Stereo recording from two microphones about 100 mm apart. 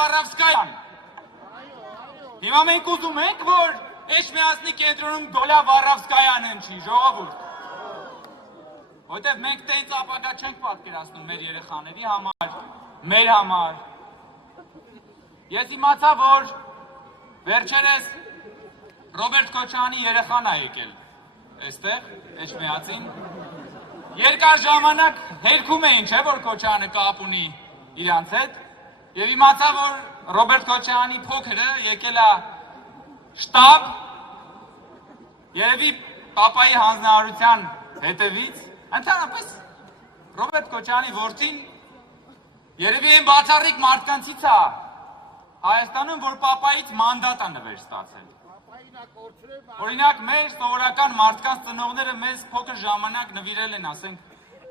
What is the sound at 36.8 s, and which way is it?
A man's voice, 50° left (ahead or behind).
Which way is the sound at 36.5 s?
50° left (ahead or behind).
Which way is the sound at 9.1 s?
55° left (ahead or behind).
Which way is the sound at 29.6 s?
55° left (ahead or behind).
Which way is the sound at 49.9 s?
55° left (ahead or behind).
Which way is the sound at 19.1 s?
60° left (ahead or behind).